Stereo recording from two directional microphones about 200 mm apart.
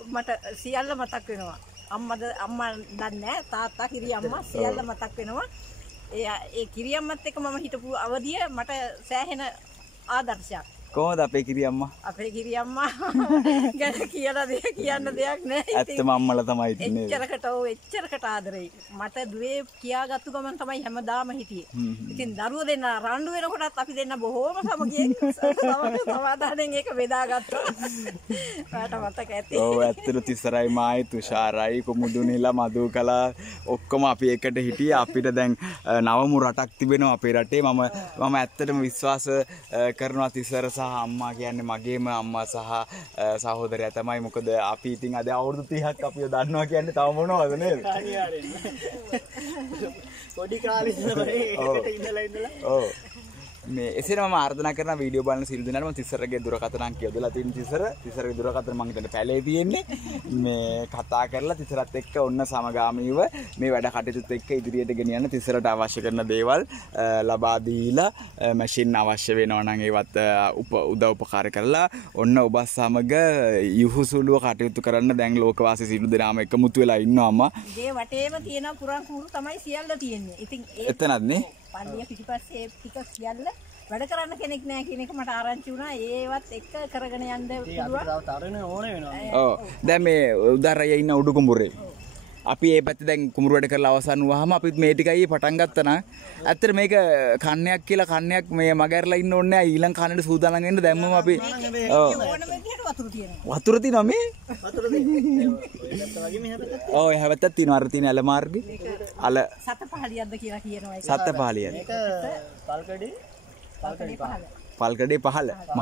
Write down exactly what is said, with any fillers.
මට සියල්ල මතක් වෙනවා. අම්මද අම්මා දන්නේ නැහැ තාත්තා කිරි අම්මා සියල්ල මතක් වෙනවා. ඒ ඒ කිරි අම්මත් එක්ක මම හිටපු අවදිය මට සෑහෙන ආදර්ශයක්. කොහොමද අපේ කිරි අම්මා? අපේ කිරි අම්මා ගැන කියලා දෙයක් කියන්න දෙයක් නැහැ. ඇත්තම අම්මලා තමයි ඉන්නේ. එච්චරකට ඔව් එච්චරකට ආදරෙයි. මට දුවේ කියාගත්තු ගමන් තමයි හැමදාම හිටියේ. ඉතින් දරුවෝ දෙන්න රණ්ඩු වෙනකොටත් අපි දෙන්න බොහෝම සමගියෙන් සමාදානෙන් ඒක බෙදාගත්තා. ඔයාට මතක ඇති. ඔව් ඇත්තට තිසරයි මායි තුෂාරයි කුමුදුනිලා මදුකලා ඔක්කොම අපි එකට හිටියේ. අපිට දැන් නවමු රටක් තිබෙනවා අපේ රටේ. මම මම ඇත්තටම විශ්වාස කරනවා තිසර අම්මා කියන්නේ මගේම අම්මා සහ සහෝදරයා තමයි. මොකද අපි ඉතින් අද අවුරුදු තිහක් අපිව දන්නවා කියන්නේ තව මොනවද නේද? පොඩි කාලේ ඉඳලා එකට ඉඳලා ඉඳලා ඔව් මේ එසේම මම ආර්දනා කරන වීඩියෝ බලන සිල් දිනාට මම තිසරගේ දුරකථන අංකය යොදලා තියෙන තිසර තිසරගේ දුරකථන මම හිතන්නේ පැලේ තියෙන්නේ මේ කතා කරලා තිසරත් එක්ක ඔන්න සමගාමීව මේ වැඩ කටයුතුත් එක්ක ඉදිරියට ගෙනියන්න තිසරට අවශ්‍ය කරන දේවල් ලබා දීලා මැෂින් අවශ්‍ය වෙනවා නම් ඒවත් උදව් උපකාර කරලා ඔන්න ඔබ සමග යහුසුලුව කටයුතු කරන්න දැන් ලෝකවාසී සිළු දෙනාම එකමුතු වෙලා ඉන්නවා අම්මා. මේ වටේම තියෙන පුරන් කුරු තමයි සියල්ල තියෙන්නේ. ඉතින් එතනත් නේ පල්ලිය පිටිපස්සේ ටික සියල්ල වැඩ කරන්න කෙනෙක් නැහැ කියන එක මට ආරංචි වුණා. ඒවත් එක්ක කරගෙන යන්න පුළුවන්. තරණ ඕනේ වෙනවා. ඔව්. දැන් මේ උදාරය ඉන්න උඩු කුඹුරේ. අපි ඒ පැත්තේ දැන් කුඹුර වැඩ කරලා අවසන් වුවාම අපිත් මේ ටිකයි පටන් ගත්තා නා. ඇත්තට මේක කන්නයක් කියලා කන්නයක් මේ මගහැරලා ඉන්න ඕනේ නැහැ. ඊළඟ කන්නට සූදානම් වෙන්න දැම්මම අපි ඔව්. වතුර තියෙනවා. වතුර තියෙනවා මේ? වතුර තියෙනවා. ඔය වගේ මෙහෙ පැත්තක්. ඔව් එහා පැත්තක් තියෙනවා. අර තියෙන අල මාර්ගේ. අල සතපහලියක්ද කියලා කියනවා ඒක. සතපහලියක්. මේක පල්කඩේ පල්කඩේ පහල. පල්කඩේ පහල.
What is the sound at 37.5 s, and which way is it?
Speech, 30° left (ahead or behind).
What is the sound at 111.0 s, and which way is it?
Speech, 15° right (ahead or behind).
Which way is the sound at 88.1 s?
15° right (ahead or behind).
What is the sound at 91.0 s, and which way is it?
Speech, 20° right (ahead or behind).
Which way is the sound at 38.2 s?
Centre (ahead or behind).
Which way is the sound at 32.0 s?
15° left (ahead or behind).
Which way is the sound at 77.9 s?
10° left (ahead or behind).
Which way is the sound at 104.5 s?
60° right (ahead or behind).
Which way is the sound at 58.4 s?
20° left (ahead or behind).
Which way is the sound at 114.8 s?
15° right (ahead or behind).